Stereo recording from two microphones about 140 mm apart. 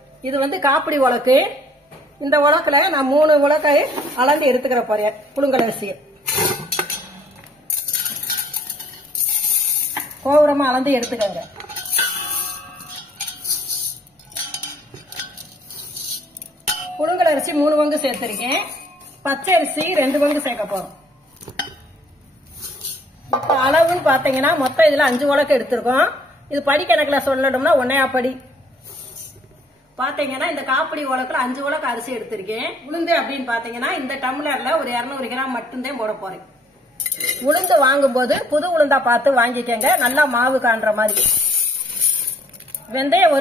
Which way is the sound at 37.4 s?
30° right (ahead or behind).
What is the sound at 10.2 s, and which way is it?
A woman's voice, 20° right (ahead or behind).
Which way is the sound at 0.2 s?
35° right (ahead or behind).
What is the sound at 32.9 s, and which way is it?
A woman's voice, 15° right (ahead or behind).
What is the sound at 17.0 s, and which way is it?
A woman's voice, 25° right (ahead or behind).